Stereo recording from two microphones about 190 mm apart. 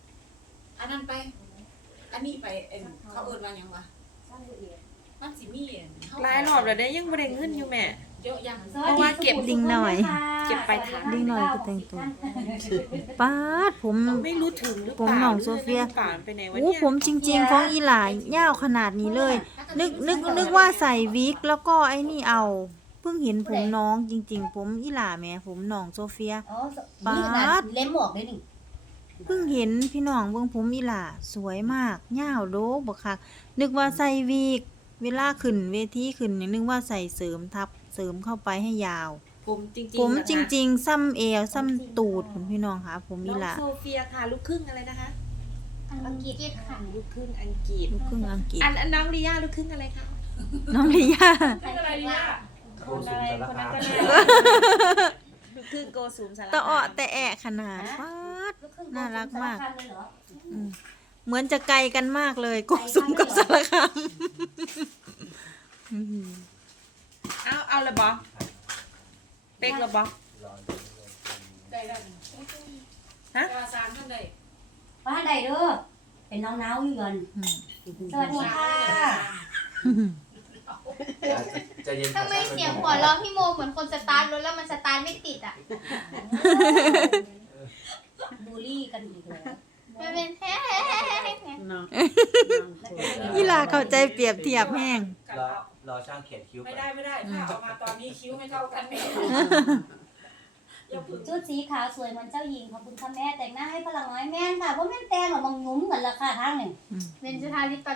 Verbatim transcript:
อันนั้นไปอันนี้ไปเอ็นเขาเอิ้นว่าหยังวะมันสิมีหลายรอบแล้วได้ยังบ่ได้เงินอยู่แม่เยอะยังเพราะว่าเก็บดิ่งหน่อยเก็บไปถามดิ่งหน่อยก็แต่งตัวป๊าดผมไม่รู้ถึงหรือเปล่าผมน้องโซเฟียโอ้ผมจริงๆของอีหลายยาวขนาดนี้เลยนึกนึกนึกว่าใส่วิกแล้วก็ไอ้นี่เอาเพิ่งเห็นผมน้องจริงๆผมอีหลาแม่ผมน้องโซเฟียป๊าดเล่มหมวกได้นี่เพิ่งเห็นพี่น้องเบิ่งผมอีหลาสวยมากยาวโดกบักคักนึกว่าใส่วิกเวลาขึ้นเวทีขึ้นนึกว่าใส่เสริมทับเสริมเข้าไปให้ยาวผมจริงๆผมจริงๆซ้ำเอวซ้ำตูดพี่น้องค่ะผมอีหลาโซเฟียค่ะลูกครึ่งอะไรนะคะอังกฤษค่ะลูกครึ่งอังกฤษลูกครึ่งอังกฤษอันน้องลีย่าลูกครึ่งอะไรคะน้องลีย่าอะไรลีย่าคนอะไรคนนั้นก็แน่ลูกครึ่งโกสุมสารตะอ้อแต่แอะขนาดฟาดน่ารักมากเหมือนจะไกลกันมากเลยโกสุมกับสารคามเอาเอาเลยบอเป๊กเลยบอได้ได้ฮะสามท่านใดว่าใดเด้อเป็นน้องน้าวอยู่เงินสวัสดีค่ะทำไมเสียงหัวเราะพี่โมเหมือนคนสตาร์ทรถแล้วมันสตาร์ทไม่ติดอ่ะบูลลี่กันอีกแล้วมันเป็นแท้ยี่ลาเข้าใจเปรียบเทียบแห้งรอรอช่างเขียนคิ้วไม่ได้ไม่ได้ถ้าออกมาตอนนี้คิ้วไม่เท่ากันแม่ชุดสีขาวสวยเหมือนเจ้าหญิงขอบคุณค่ะแม่แต่งหน้าให้พลังน้อยแม่นค่ะเพราะแม่นแต่งหรอมองงุ้มกันราคาทั้งหนึ่งเป็นจุธาลิป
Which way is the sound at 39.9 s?
Centre (ahead or behind).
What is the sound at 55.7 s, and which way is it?
A woman's voice, 60° left (ahead or behind).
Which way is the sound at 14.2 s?
60° left (ahead or behind).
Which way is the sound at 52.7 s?
35° left (ahead or behind).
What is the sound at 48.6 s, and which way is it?
A woman's voice, 60° left (ahead or behind).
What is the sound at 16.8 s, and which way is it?
A woman's voice, 10° right (ahead or behind).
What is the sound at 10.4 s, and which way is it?
A woman's voice, 60° left (ahead or behind).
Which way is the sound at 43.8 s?
60° left (ahead or behind).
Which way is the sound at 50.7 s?
5° left (ahead or behind).